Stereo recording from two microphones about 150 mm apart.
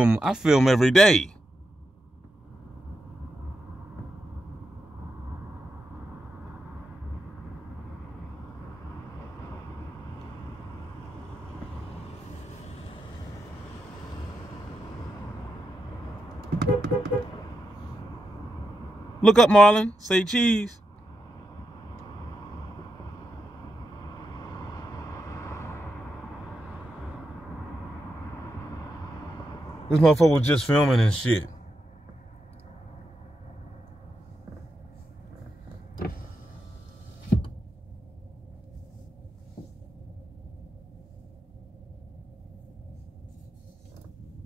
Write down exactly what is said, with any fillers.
I film every day. Look up, Marlon. Say cheese. This motherfucker was just filming and shit.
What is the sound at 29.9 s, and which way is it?
Speech, 5° left (ahead or behind).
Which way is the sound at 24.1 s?
25° left (ahead or behind).